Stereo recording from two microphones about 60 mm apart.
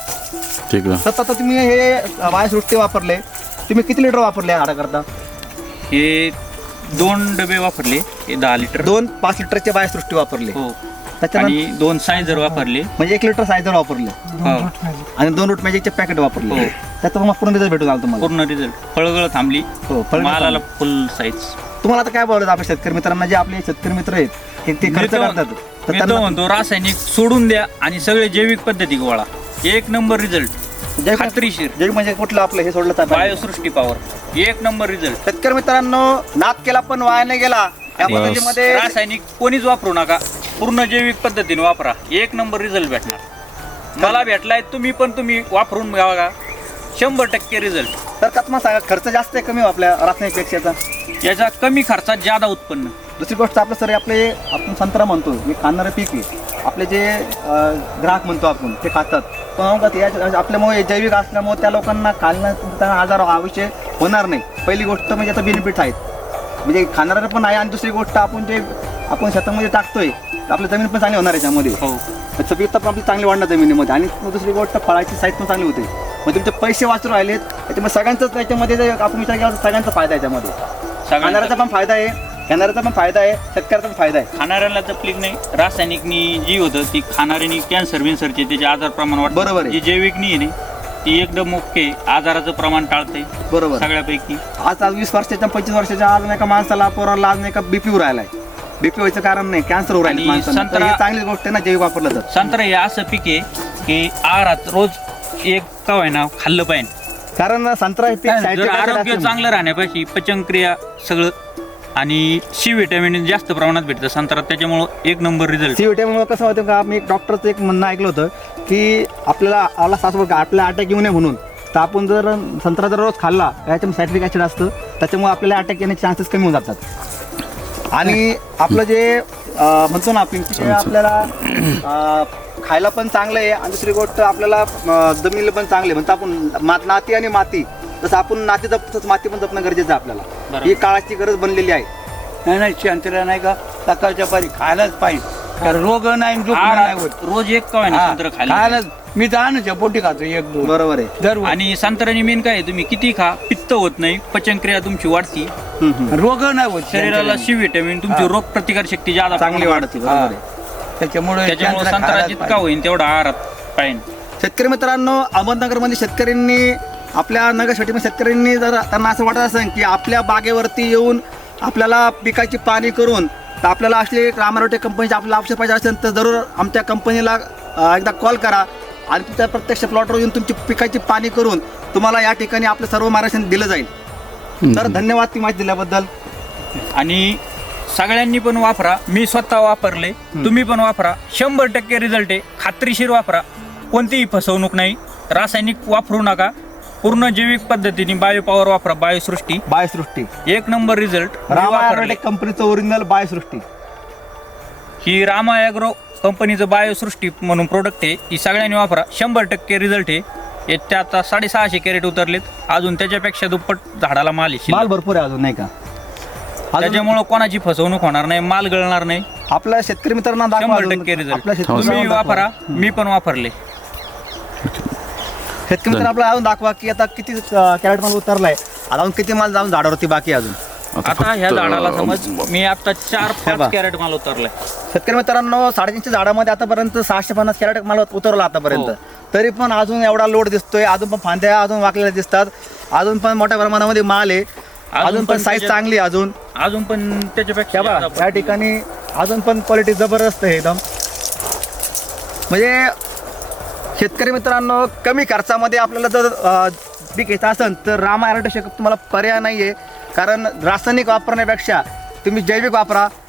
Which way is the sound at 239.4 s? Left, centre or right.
Centre.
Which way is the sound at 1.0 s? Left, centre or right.
Centre.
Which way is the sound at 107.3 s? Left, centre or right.
Left.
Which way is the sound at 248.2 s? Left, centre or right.
Right.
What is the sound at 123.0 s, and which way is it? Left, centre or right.
Speech, centre.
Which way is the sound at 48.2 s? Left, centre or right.
Centre.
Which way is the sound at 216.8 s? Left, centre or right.
Centre.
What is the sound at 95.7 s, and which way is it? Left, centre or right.
Speech, centre.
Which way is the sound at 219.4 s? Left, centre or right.
Left.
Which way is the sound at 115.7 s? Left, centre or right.
Left.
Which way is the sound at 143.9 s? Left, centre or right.
Centre.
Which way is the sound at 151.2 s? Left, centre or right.
Centre.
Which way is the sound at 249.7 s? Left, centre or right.
Centre.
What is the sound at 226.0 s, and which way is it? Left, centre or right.
A man's voice, centre.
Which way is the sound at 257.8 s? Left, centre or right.
Centre.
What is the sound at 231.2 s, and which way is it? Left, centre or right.
A man's voice, centre.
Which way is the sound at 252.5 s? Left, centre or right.
Centre.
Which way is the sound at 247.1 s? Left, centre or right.
Right.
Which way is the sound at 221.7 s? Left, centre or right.
Right.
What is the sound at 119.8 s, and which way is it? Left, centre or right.
Speech, centre.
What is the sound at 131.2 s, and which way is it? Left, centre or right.
Speech, right.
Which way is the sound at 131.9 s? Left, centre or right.
Centre.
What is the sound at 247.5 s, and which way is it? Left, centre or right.
Speech, right.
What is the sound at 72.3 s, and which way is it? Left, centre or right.
A man's voice, centre.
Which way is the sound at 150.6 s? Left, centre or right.
Centre.